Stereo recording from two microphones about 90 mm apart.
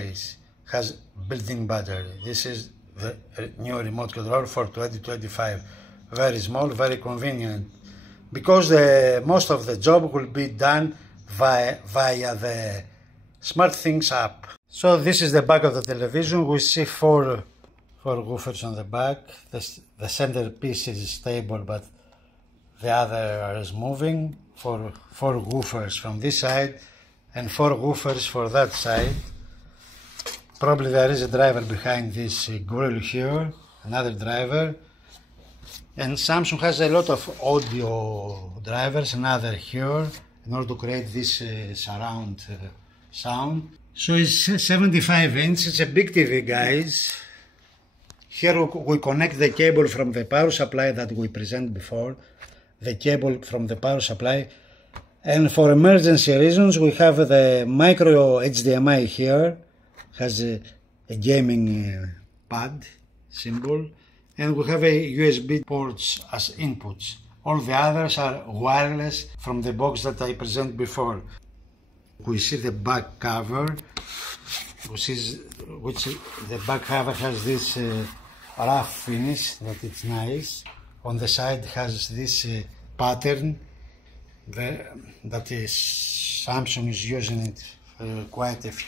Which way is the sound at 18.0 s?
Centre (ahead or behind).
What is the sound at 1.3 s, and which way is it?
Speech, 25° right (ahead or behind).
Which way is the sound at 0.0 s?
20° right (ahead or behind).